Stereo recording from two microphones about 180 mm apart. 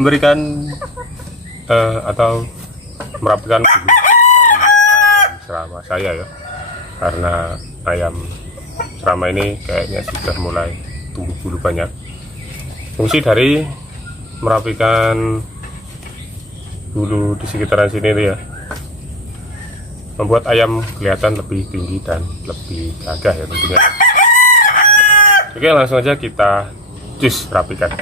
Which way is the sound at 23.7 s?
50° left (ahead or behind).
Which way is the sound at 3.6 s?
45° left (ahead or behind).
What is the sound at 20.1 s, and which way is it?
Speech, centre (ahead or behind).